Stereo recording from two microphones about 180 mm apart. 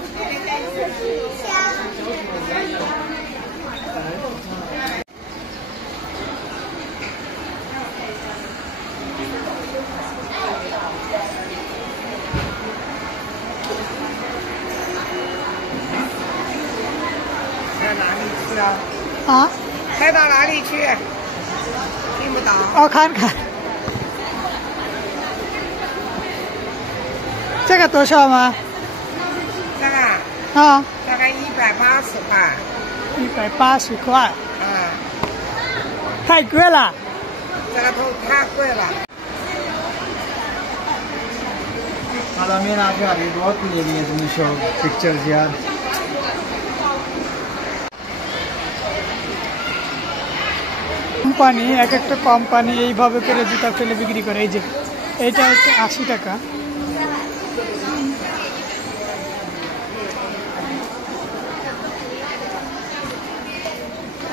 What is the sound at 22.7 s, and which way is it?
Speech, 5° left (ahead or behind).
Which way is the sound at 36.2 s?
15° left (ahead or behind).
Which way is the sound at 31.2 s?
55° left (ahead or behind).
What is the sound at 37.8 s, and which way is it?
Speech, 60° left (ahead or behind).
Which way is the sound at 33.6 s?
Centre (ahead or behind).